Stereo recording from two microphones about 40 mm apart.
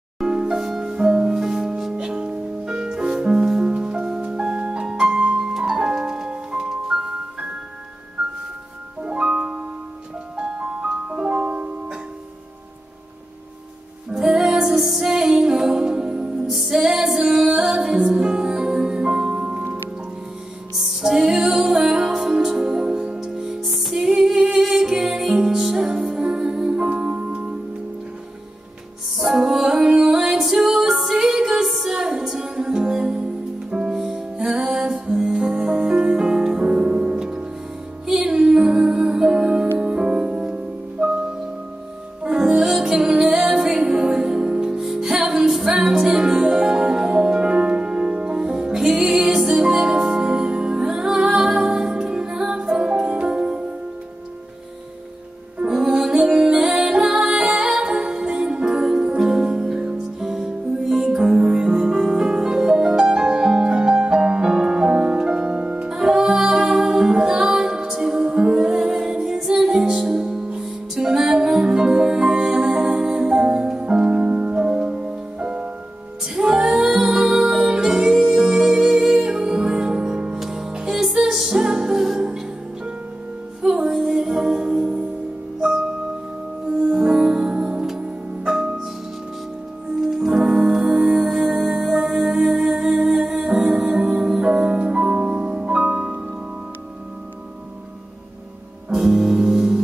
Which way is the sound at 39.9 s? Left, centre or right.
Centre.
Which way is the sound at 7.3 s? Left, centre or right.
Right.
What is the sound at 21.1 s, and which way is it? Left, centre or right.
Music, centre.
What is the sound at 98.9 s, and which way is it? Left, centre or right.
Music, centre.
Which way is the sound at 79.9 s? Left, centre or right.
Right.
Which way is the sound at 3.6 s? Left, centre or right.
Right.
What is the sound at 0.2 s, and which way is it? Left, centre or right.
Music, centre.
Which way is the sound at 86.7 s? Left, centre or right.
Right.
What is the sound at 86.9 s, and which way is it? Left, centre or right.
Music, centre.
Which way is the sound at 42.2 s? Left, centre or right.
Centre.